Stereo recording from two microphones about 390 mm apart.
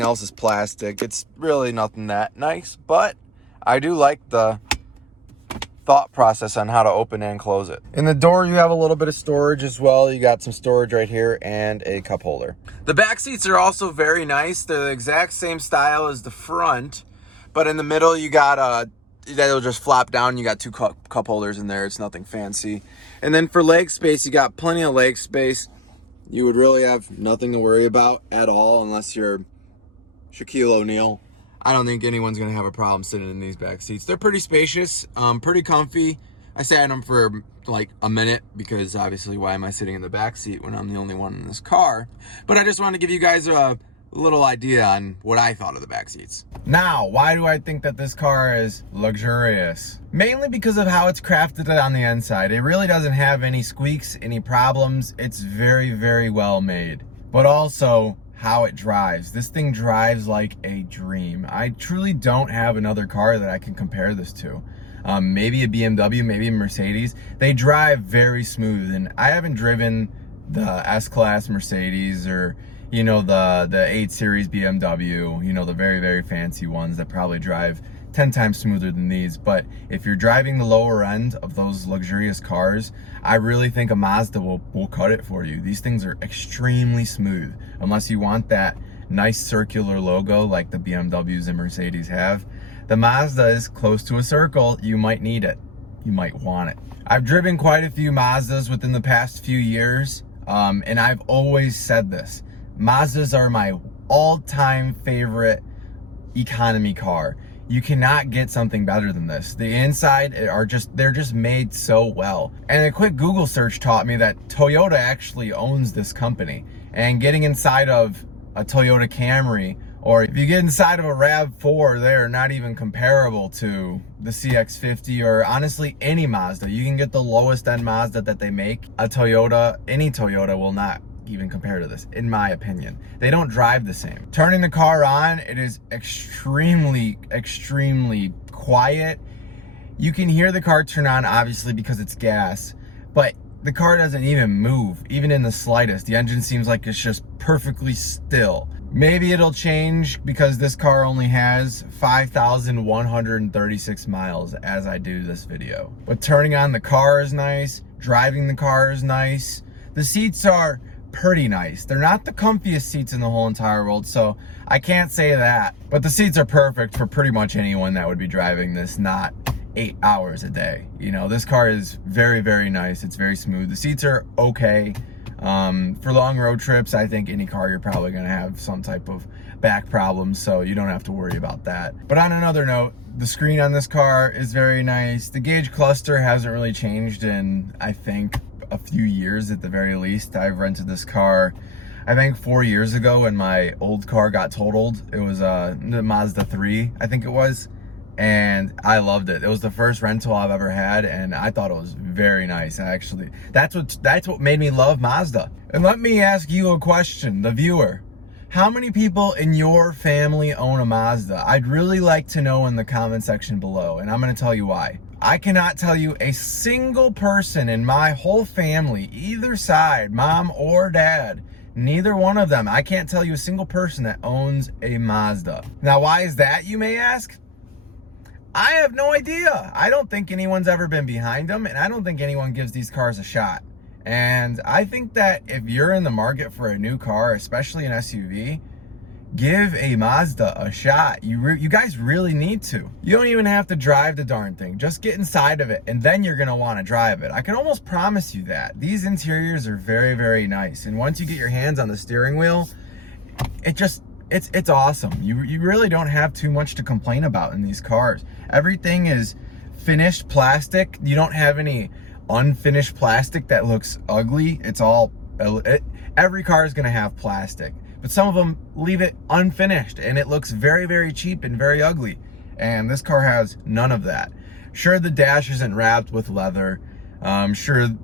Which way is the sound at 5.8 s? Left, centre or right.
Centre.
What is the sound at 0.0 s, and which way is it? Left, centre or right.
A man's voice, centre.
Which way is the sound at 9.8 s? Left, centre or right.
Centre.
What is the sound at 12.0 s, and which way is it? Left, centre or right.
Speech, centre.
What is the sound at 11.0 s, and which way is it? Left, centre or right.
Speech, centre.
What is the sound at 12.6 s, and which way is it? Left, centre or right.
A man's voice, centre.